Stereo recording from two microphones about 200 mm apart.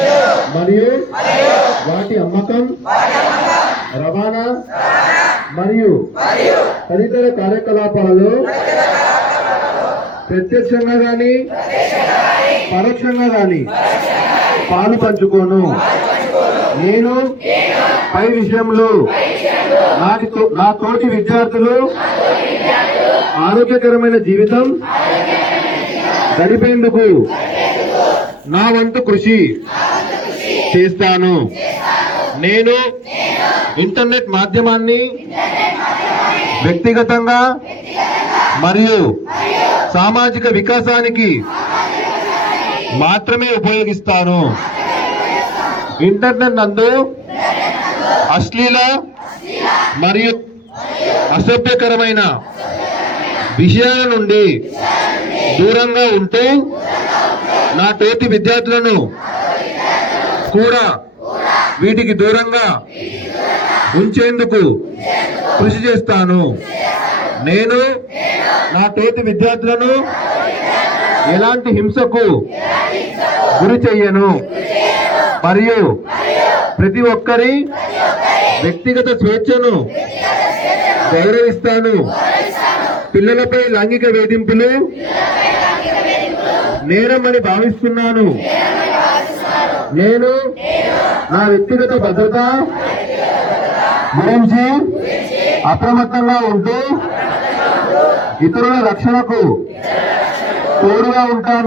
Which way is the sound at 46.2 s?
20° right (ahead or behind).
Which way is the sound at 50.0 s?
55° right (ahead or behind).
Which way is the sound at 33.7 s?
25° right (ahead or behind).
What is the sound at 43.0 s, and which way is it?
A man's voice, 35° left (ahead or behind).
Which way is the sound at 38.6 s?
20° left (ahead or behind).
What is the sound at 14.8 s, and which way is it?
A man's voice, 15° left (ahead or behind).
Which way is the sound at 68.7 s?
50° right (ahead or behind).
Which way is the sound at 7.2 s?
45° left (ahead or behind).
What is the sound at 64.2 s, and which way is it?
A man's voice, 60° right (ahead or behind).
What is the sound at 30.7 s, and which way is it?
A man's voice, 50° right (ahead or behind).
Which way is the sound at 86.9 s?
45° right (ahead or behind).